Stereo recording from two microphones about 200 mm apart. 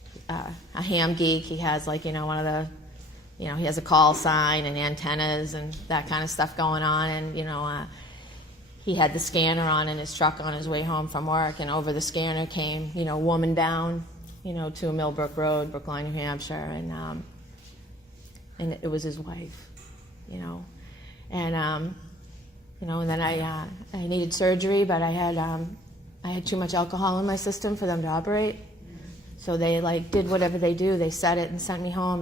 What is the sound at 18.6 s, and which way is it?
A woman's voice, 20° left (ahead or behind).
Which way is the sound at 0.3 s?
15° left (ahead or behind).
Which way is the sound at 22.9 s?
20° left (ahead or behind).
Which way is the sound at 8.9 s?
25° left (ahead or behind).